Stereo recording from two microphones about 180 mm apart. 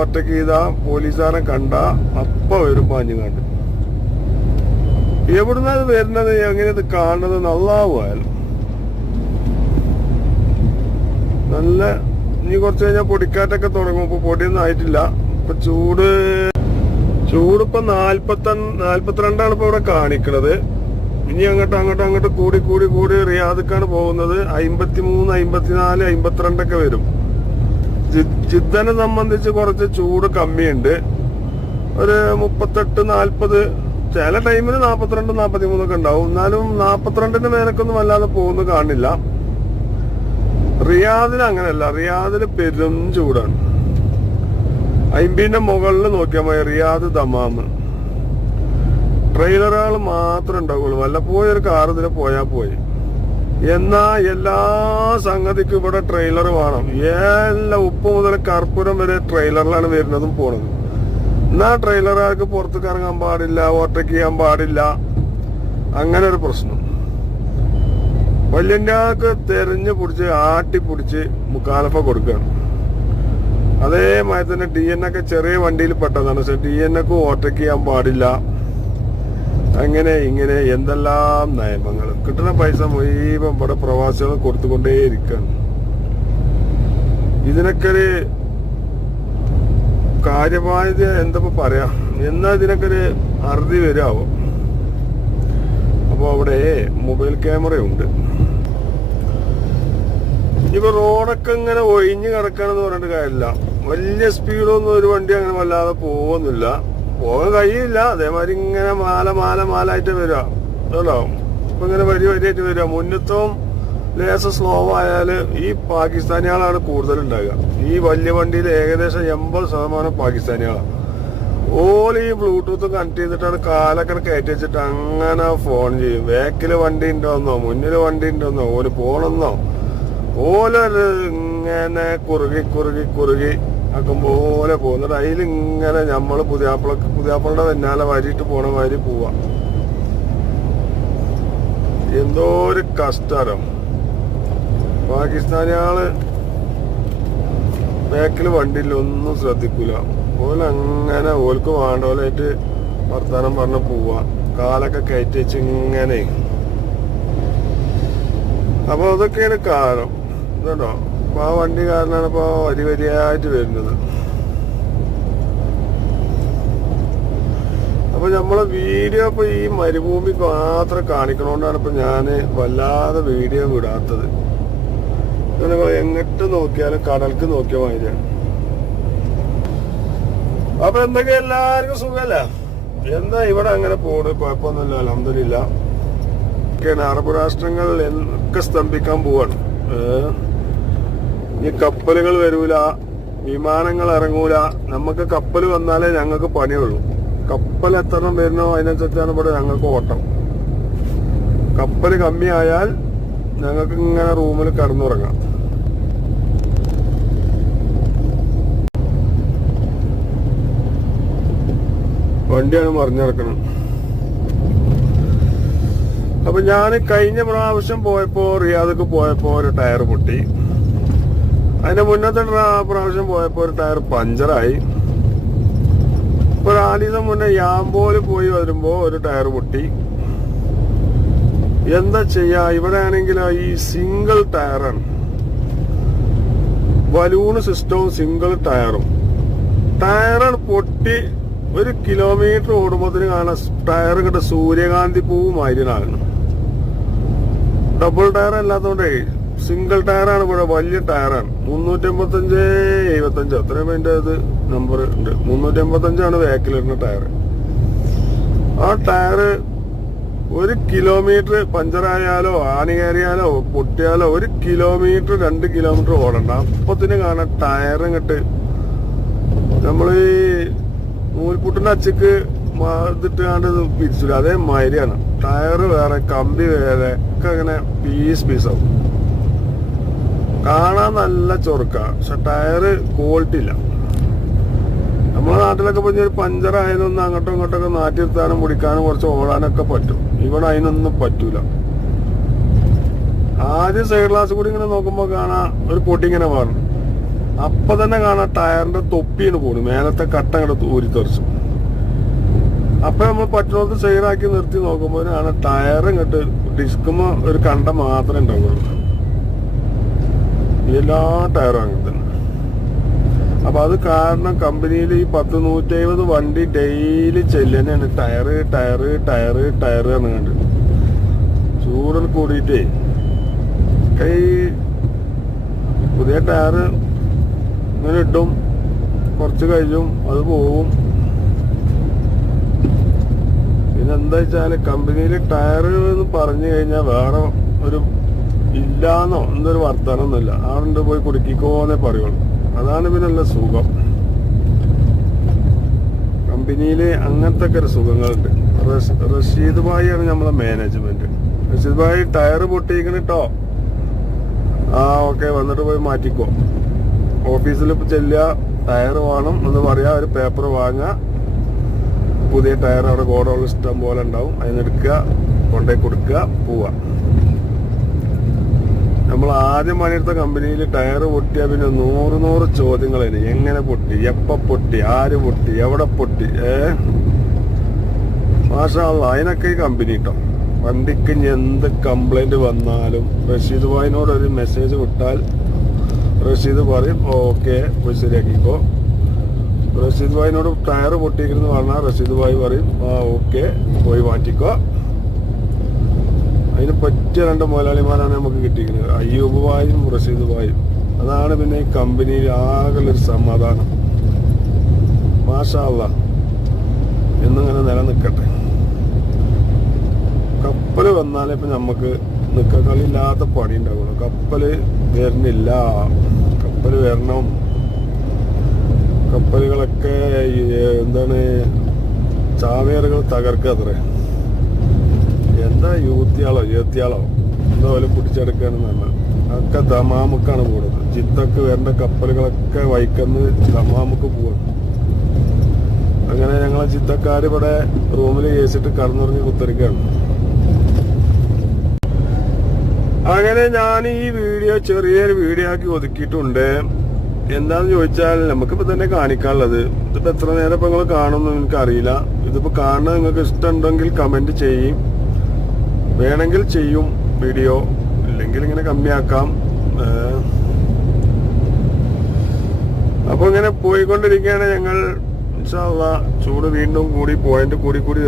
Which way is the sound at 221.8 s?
Centre (ahead or behind).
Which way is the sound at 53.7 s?
5° right (ahead or behind).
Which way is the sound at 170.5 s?
15° right (ahead or behind).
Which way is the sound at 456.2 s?
Centre (ahead or behind).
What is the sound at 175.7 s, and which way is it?
Speech, centre (ahead or behind).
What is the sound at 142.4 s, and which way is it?
Speech, centre (ahead or behind).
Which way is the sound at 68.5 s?
10° right (ahead or behind).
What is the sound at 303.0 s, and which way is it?
Speech, centre (ahead or behind).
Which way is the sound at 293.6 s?
Centre (ahead or behind).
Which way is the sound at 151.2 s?
Centre (ahead or behind).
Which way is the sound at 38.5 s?
15° right (ahead or behind).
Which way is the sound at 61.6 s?
15° right (ahead or behind).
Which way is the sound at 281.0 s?
Centre (ahead or behind).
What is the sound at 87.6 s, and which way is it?
Speech, 5° right (ahead or behind).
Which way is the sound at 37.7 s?
Centre (ahead or behind).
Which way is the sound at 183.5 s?
Centre (ahead or behind).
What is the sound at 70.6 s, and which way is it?
Speech, 5° right (ahead or behind).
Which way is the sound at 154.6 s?
10° right (ahead or behind).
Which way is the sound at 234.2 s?
Centre (ahead or behind).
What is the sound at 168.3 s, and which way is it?
Speech, centre (ahead or behind).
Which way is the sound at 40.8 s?
10° right (ahead or behind).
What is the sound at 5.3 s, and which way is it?
Speech, centre (ahead or behind).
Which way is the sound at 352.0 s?
5° right (ahead or behind).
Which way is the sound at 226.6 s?
Centre (ahead or behind).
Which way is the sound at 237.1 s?
Centre (ahead or behind).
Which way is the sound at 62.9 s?
20° right (ahead or behind).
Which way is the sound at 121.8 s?
Centre (ahead or behind).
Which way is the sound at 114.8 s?
Centre (ahead or behind).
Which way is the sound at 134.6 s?
Centre (ahead or behind).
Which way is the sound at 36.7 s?
15° right (ahead or behind).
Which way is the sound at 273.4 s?
20° right (ahead or behind).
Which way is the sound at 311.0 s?
Centre (ahead or behind).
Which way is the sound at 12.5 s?
5° right (ahead or behind).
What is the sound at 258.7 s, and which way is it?
Speech, centre (ahead or behind).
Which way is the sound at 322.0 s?
Centre (ahead or behind).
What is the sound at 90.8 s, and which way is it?
Speech, 20° right (ahead or behind).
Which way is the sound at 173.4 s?
20° right (ahead or behind).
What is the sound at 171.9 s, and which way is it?
Mantra, 15° right (ahead or behind).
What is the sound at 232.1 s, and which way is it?
Speech, 15° right (ahead or behind).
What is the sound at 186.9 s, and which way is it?
Speech, 15° right (ahead or behind).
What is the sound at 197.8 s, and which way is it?
Speech, 25° right (ahead or behind).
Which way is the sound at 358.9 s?
20° right (ahead or behind).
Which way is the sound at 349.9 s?
Centre (ahead or behind).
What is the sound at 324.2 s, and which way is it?
Speech, centre (ahead or behind).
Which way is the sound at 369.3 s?
Centre (ahead or behind).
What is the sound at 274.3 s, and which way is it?
Speech, centre (ahead or behind).